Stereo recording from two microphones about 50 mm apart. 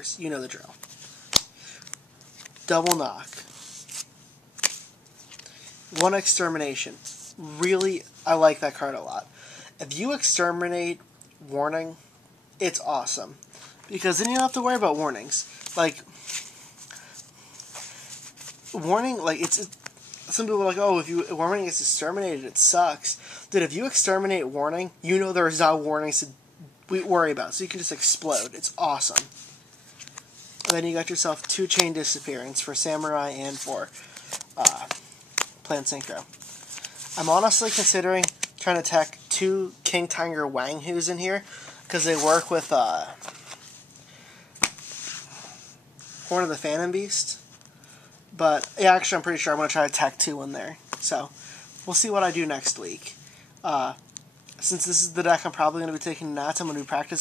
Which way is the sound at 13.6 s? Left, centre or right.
Centre.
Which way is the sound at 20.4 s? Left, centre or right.
Centre.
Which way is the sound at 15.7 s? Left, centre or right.
Centre.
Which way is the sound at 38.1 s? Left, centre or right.
Centre.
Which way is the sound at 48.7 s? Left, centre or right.
Centre.